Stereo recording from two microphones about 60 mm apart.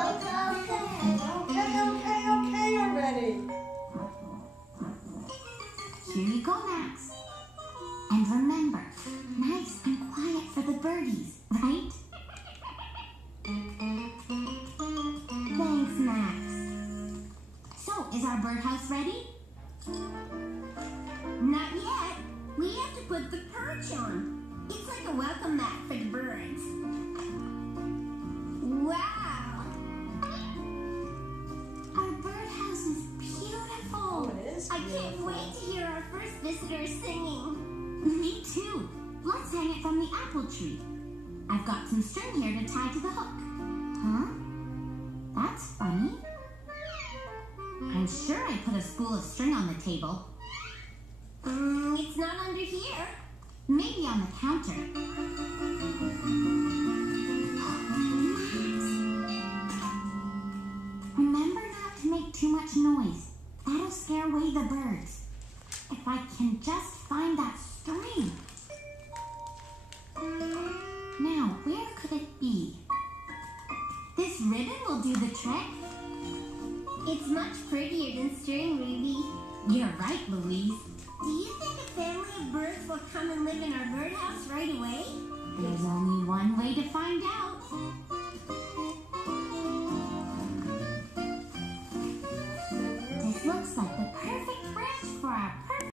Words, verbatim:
Okay, okay, okay already. Here you go, Max. And remember, nice and quiet for the birdies, right? Thanks, Max. So, is our birdhouse ready? Not yet. We have to put the perch on. It's like a welcome mat for the birds. Wow! Our birdhouse is beautiful. Oh, it is beautiful. I can't wait to hear our first visitors singing. Me too. Let's hang it from the apple tree. I've got some string here to tie to the hook. Huh? That's funny. I'm sure I put a spool of string on the table. Mm, it's not under here. Maybe on the counter. Remember not to make too much noise. That'll scare away the birds. If I can just find that string. Now, where could it be? This ribbon will do the trick. It's much prettier than string, Ruby. You're right, Louise. Do you think a family of birds will come and live in our birdhouse right away? There's only one way to find out. This looks like the perfect branch for our perfect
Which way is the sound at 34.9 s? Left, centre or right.
Right.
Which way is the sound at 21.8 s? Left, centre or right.
Right.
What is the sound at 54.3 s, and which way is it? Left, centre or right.
A woman's voice, right.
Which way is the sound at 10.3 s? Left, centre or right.
Right.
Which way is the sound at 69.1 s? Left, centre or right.
Centre.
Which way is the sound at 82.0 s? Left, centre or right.
Right.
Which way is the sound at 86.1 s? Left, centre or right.
Right.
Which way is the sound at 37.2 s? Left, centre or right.
Right.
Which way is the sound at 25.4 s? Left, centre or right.
Right.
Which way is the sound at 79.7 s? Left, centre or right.
Right.